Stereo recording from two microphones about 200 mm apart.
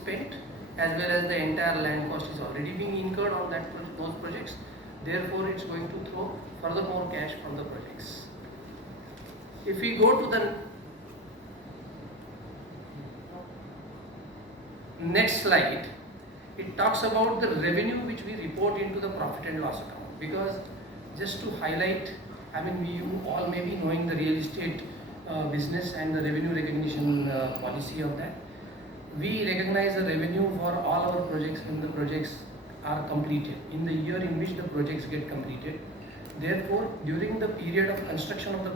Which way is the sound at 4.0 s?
70° right (ahead or behind).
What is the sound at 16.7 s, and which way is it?
A man's voice, 70° right (ahead or behind).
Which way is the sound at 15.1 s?
70° right (ahead or behind).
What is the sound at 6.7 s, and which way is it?
A man's voice, 70° right (ahead or behind).